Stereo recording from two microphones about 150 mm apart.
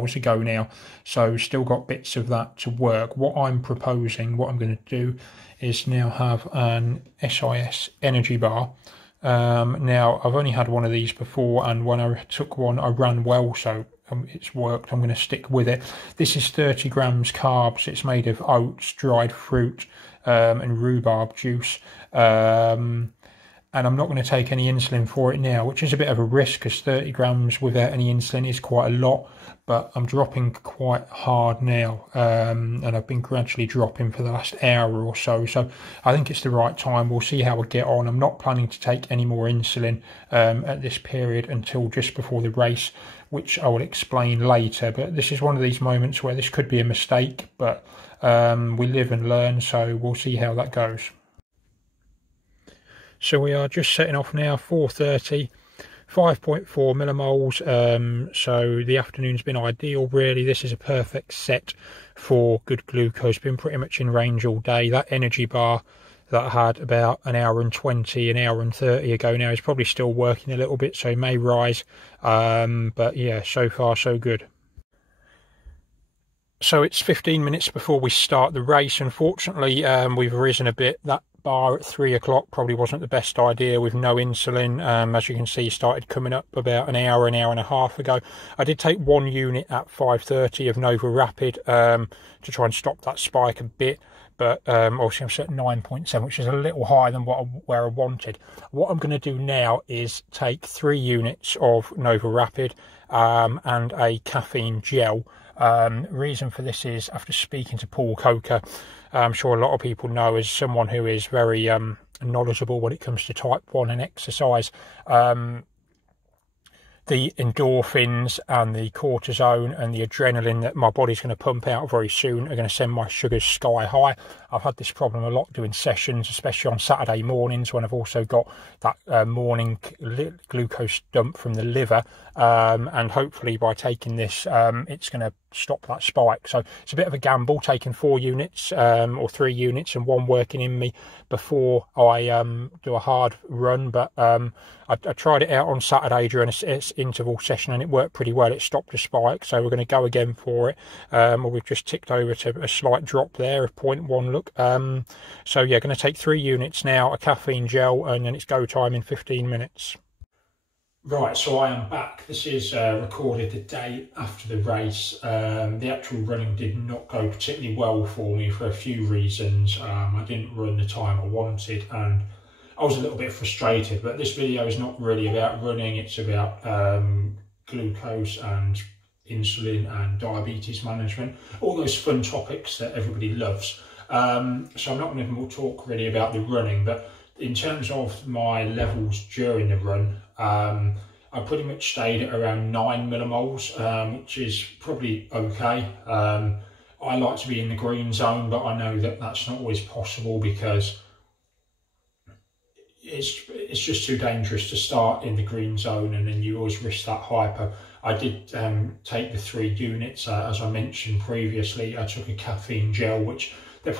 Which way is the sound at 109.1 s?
10° right (ahead or behind).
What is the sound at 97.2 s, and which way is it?
Speech, centre (ahead or behind).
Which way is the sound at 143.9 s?
25° right (ahead or behind).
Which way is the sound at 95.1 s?
15° right (ahead or behind).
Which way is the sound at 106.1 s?
10° right (ahead or behind).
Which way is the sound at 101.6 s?
15° right (ahead or behind).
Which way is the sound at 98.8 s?
20° left (ahead or behind).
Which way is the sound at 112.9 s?
25° right (ahead or behind).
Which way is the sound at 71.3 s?
5° right (ahead or behind).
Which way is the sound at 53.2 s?
Centre (ahead or behind).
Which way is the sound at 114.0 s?
25° left (ahead or behind).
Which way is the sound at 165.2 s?
Centre (ahead or behind).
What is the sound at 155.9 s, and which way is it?
Speech, 15° right (ahead or behind).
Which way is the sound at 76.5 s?
5° right (ahead or behind).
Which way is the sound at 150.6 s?
10° right (ahead or behind).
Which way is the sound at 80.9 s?
25° left (ahead or behind).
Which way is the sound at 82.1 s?
15° right (ahead or behind).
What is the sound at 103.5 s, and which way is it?
Speech, 20° right (ahead or behind).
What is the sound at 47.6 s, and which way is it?
Speech, 15° right (ahead or behind).